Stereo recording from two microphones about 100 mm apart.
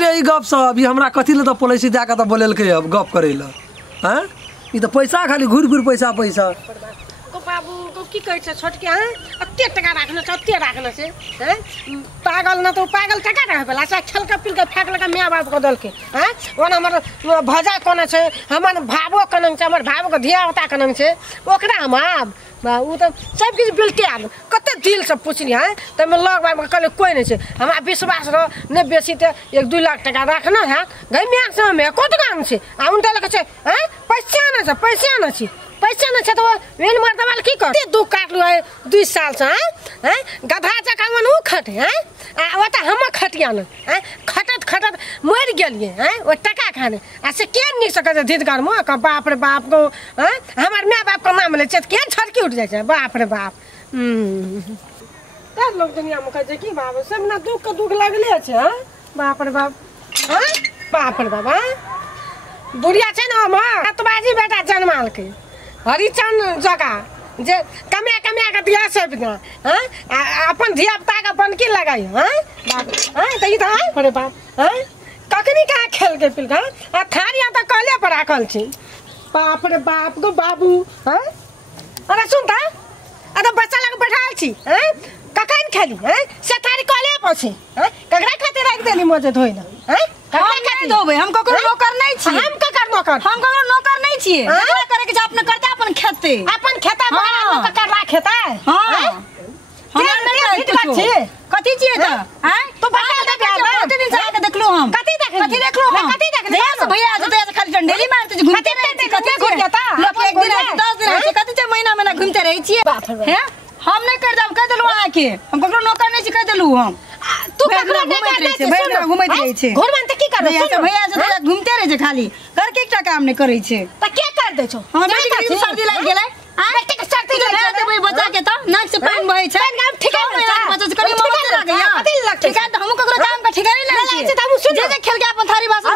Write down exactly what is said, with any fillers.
यही गप सब अभी हमरा कथी ले तो पॉलिसी दे के तो बोलेल के अब गप करे ला हैं ई तो पैसा खाली घुर घुर पैसा पैसा को बाबू को की कहै छ छोटके हैं अत्ते टका राखना छ अत्ते राखना से हैं पागल न तो पागल टका रहे बला सा छलका पिलका फेक लगा मैं बाप को दल के हैं ओना हमर भजा कोना छ हमर भाबो कनंग छ हमर भाबो को धिया होता कनंग छ ओकरा हम बा उ तो सब किछ बिलते आ कते दिल से पूछनी है त में लग बाबू कहले कोई नहीं छ हमरा विश्वास रो ने बेसी त एक दो लाख टका राखना है गई मैं से में कत काम छ आ उन तले छ हैं पैसा न छ पैसा न छ पैसा न छ तो वेल मर्दवाल की कर दू काटलु है दो साल से हैं गधा जका मन उ खट हैं आ ओता हम खटिया न हैं खटत खटत मर गेलिए हैं ओ टका खाने आ से के नहीं सके धीदगार म का बाप रे बाप को हैं हमर माय बाप को नाम ले छ के छड़की उठ जाय छ बाप रे बाप हम त लोग दुनिया में कह जे की बाप सब ना दुख के दुख लागले छ हैं बाप रे बाप हैं बाप रे बाबा बुढ़िया छ न हम हतबाजी बेटा जन्माल के हरिचंद जगह जे कमे कमे के दिया से बिना हैं अपन धिया पुता का बनकी लगाई हैं बाप हैं त ई त अरे बाप हैं कखनी का खेल के पिल का आ थारिया त कहले पर राखल छी बाप रे बाप गो बाबू हैं अरे सुन त आ त बच्चा लग बैठाल छी हैं कखन खेली हैं से थारी कहले पछे हैं ककरा खातिर राख देली मजे धोइ न हैं ककरा खातिर दोबे हम ककरो नौकर नहीं छी हम ककर नौकर हम ककरो नौकर नहीं छी जेकरा करे के अपने करते अपन खेते अपन खेता बना ककर राखेता हां हमर नहीं ठीक छी कथि छी त हैं तो बता दे बहुत दिन से आके देखलो हम कथि देख कथि देखलो हम कथि देख देख भैया तो खाली डंडेली मारते घूमते रहते कथि घूम जाता लोग एक दिन दस दिन से कथि छ महीना महीना घूमते रही छी हैं हम नहीं कर दम कह देलु आके हम ककरो नौकर नहीं छी कह देलु हम तू ककरो नहीं करते छी भैया घुमैत रही छी घर में त की कर सुन भैया से घूमते रहे छ खाली कर के एकटा काम नहीं करे छी त के कर दे छो हम बेटी सर्दी लाग गेलै आ बेटी के सर्दी लाग देबै बच्चा के त नाक से पानी बहै छै काम ठीक है बच्चा से करी मत लाग या कथि लग ठीक है हम ककरो काम का ठिकाना नहीं ले छी त हम सुन जे खेल के अपन थारी भाषा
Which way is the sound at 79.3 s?
55° left (ahead or behind).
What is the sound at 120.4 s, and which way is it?
Speech, 10° right (ahead or behind).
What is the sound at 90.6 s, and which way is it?
Speech, 5° right (ahead or behind).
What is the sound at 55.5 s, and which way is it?
Speech, 5° left (ahead or behind).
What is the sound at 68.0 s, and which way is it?
A woman's voice, 10° left (ahead or behind).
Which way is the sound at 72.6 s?
5° right (ahead or behind).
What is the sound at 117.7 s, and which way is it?
A woman's voice, centre (ahead or behind).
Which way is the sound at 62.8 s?
5° left (ahead or behind).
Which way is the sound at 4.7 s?
10° left (ahead or behind).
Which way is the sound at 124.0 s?
5° left (ahead or behind).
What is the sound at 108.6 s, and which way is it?
A woman's voice, 10° left (ahead or behind).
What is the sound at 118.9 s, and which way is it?
Speech, 10° right (ahead or behind).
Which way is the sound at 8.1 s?
5° right (ahead or behind).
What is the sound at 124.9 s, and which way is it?
A woman's voice, 5° right (ahead or behind).